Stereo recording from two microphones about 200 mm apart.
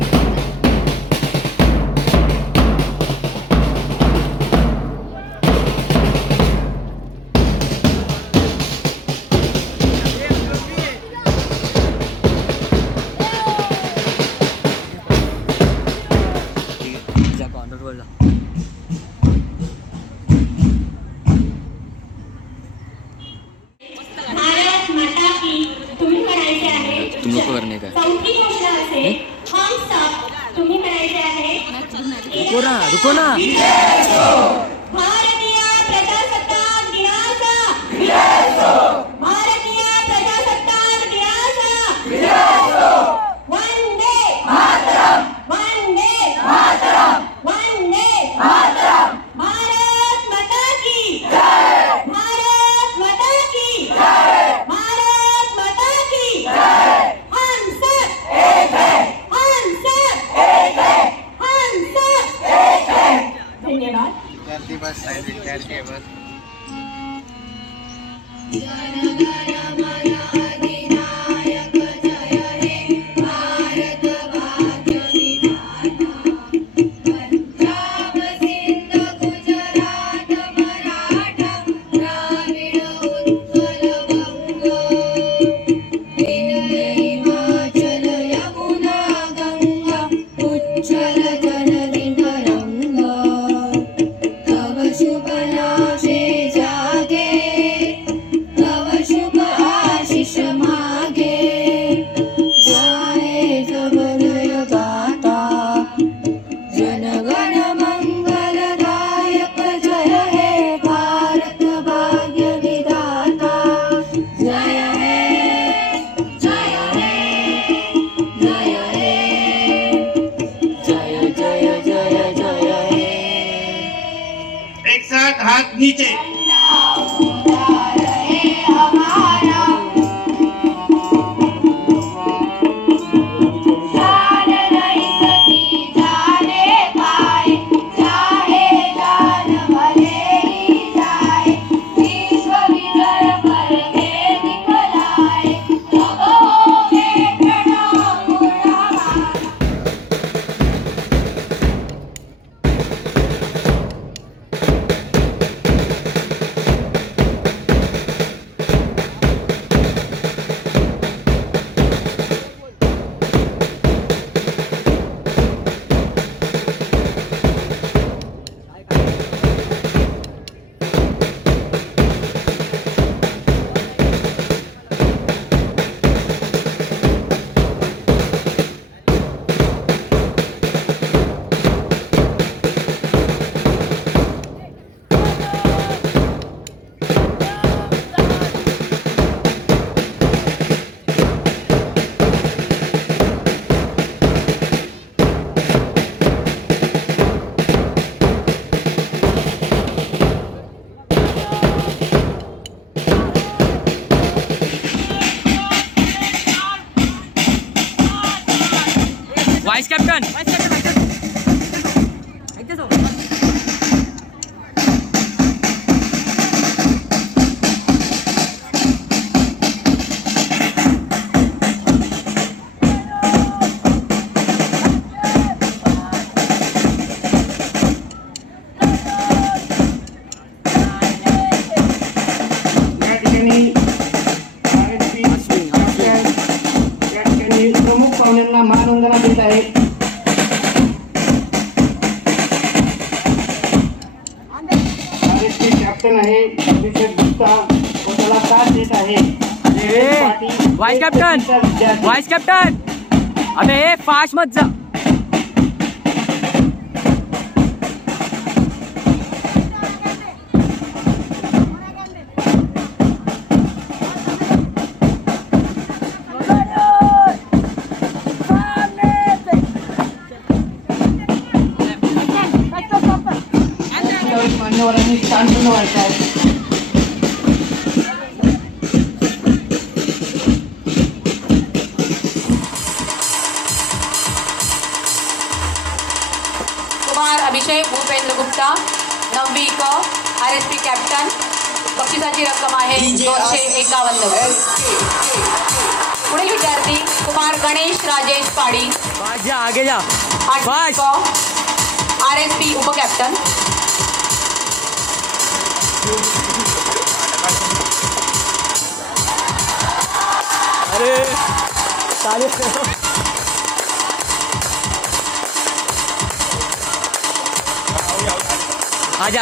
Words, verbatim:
तुम लोग को करने का रुको ना रुको ना भारतीय प्रजासत्ताक दिनाचा भारतीय प्रजासत्ताक दिनाचा वंदे मातरम वंदे मातरम वंदे मातरम भारत माता की जय भारत माता की जय भारत माता की जय हम सब एक है हम सब एक है हम सब एक है धन्यवाद विद्यार्थी बस विद्यार्थी बस हाथ नीचे वाइस कैप्टन वाइस कैप्टन ऐकते सो प्रमुख पाहुण्यांना मानवंदना देत आहे. कॅप्टन आहे अभिषेक गुप्ता व त्याला साथ देत आहे वाइस कॅप्टन वाइस कॅप्टन अबे फास्ट मत जा. मान्यवरांनी शांत व्हायचं आहे. कुमार अभिषेक भूपेंद्र गुप्ता नववी क आर एस पी कॅप्टन. बक्षिसाची रक्कम आहे दोनशे एकावन्न. पुढील विद्यार्थी कुमार गणेश राजेश पाडी आगे जा आर एस पी उपकॅप्टन. अरे सारे आजा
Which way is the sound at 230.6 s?
15° right (ahead or behind).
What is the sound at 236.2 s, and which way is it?
Music, 15° right (ahead or behind).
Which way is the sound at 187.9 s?
60° right (ahead or behind).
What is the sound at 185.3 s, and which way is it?
Drum, 60° right (ahead or behind).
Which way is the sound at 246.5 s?
5° right (ahead or behind).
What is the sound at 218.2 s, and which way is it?
Drum, 15° right (ahead or behind).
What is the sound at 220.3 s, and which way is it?
Music, 15° right (ahead or behind).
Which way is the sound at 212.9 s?
20° right (ahead or behind).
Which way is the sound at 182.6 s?
60° right (ahead or behind).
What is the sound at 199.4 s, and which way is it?
Drum, 30° right (ahead or behind).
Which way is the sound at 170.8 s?
60° right (ahead or behind).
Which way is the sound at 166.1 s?
60° right (ahead or behind).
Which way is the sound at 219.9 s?
Centre (ahead or behind).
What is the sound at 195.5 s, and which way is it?
Music, 50° right (ahead or behind).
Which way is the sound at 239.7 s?
10° right (ahead or behind).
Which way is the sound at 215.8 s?
15° right (ahead or behind).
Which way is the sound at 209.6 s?
5° left (ahead or behind).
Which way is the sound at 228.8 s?
15° right (ahead or behind).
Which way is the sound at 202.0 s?
35° right (ahead or behind).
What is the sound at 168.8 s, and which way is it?
Music, 60° right (ahead or behind).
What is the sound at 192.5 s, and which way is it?
Drum, 55° right (ahead or behind).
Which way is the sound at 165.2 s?
60° right (ahead or behind).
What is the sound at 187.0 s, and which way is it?
Music, 60° right (ahead or behind).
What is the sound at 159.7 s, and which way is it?
Drum, 60° right (ahead or behind).